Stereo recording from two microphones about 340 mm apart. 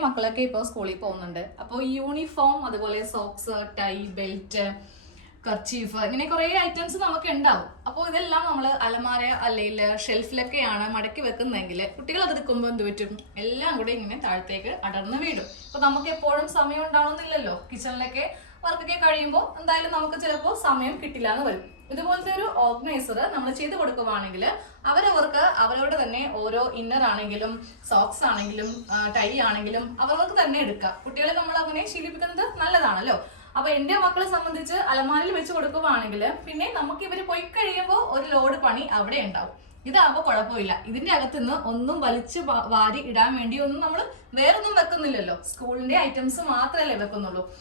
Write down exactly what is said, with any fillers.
മക്കളൊക്കെ ഇപ്പോൾ സ്കൂളിൽ പോകുന്നുണ്ട്. അപ്പോൾ ഈ യൂണിഫോം, അതുപോലെ സോക്സ്, ടൈ, ബെൽറ്റ്, കർച്ചീഫ്, ഇങ്ങനെ കുറേ ഐറ്റംസ് നമുക്ക് ഉണ്ടാവും. അപ്പോൾ ഇതെല്ലാം നമ്മൾ അലമാര അല്ലെങ്കിൽ ഷെൽഫിലൊക്കെയാണ് മടക്കി വെക്കുന്നതെങ്കിൽ കുട്ടികൾ അത് എടുക്കുമ്പോൾ എന്ത് പറ്റും, എല്ലാം കൂടെ ഇങ്ങനെ താഴത്തേക്ക് അടർന്ന് വീടും. അപ്പോൾ നമുക്ക് എപ്പോഴും സമയം ഉണ്ടാവുന്നില്ലല്ലോ. കിച്ചണിലൊക്കെ വർക്കൊക്കെ കഴിയുമ്പോൾ എന്തായാലും നമുക്ക് ചിലപ്പോൾ സമയം കിട്ടില്ല എന്ന് വരും. ഇതുപോലത്തെ ഒരു ഓർഗനൈസർ നമ്മൾ ചെയ്ത് കൊടുക്കുവാണെങ്കിൽ അവരവർക്ക് അവരവരുടെ തന്നെ ഓരോ ഇന്നർ ആണെങ്കിലും സോക്സ് ആണെങ്കിലും ടൈ ആണെങ്കിലും അവർക്ക് തന്നെ എടുക്കാം. കുട്ടികളെ നമ്മൾ അങ്ങനെ ശീലിപ്പിക്കുന്നത് നല്ലതാണല്ലോ. അപ്പൊ എന്റെ മക്കളെ സംബന്ധിച്ച് അലമാരയിൽ വെച്ച് കൊടുക്കുവാണെങ്കിൽ പിന്നെ നമുക്ക് ഇവര് പോയി കഴിയുമ്പോൾ ഒരു ലോഡ് പണി അവിടെ ഉണ്ടാവും. ഇതാകുമ്പോൾ കുഴപ്പമില്ല. ഇതിന്റെ അകത്തുനിന്ന് ഒന്നും വലിച്ച് വാരി ഇടാൻ വേണ്ടി ഒന്നും നമ്മൾ വേറൊന്നും വെക്കുന്നില്ലല്ലോ. സ്കൂളിന്റെ ഐറ്റംസ് മാത്രമല്ലേ വെക്കുന്നുള്ളൂ.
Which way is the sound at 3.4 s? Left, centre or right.
Centre.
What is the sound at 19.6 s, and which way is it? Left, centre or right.
A woman's voice, right.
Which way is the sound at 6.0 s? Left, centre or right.
Centre.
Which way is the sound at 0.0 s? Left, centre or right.
Centre.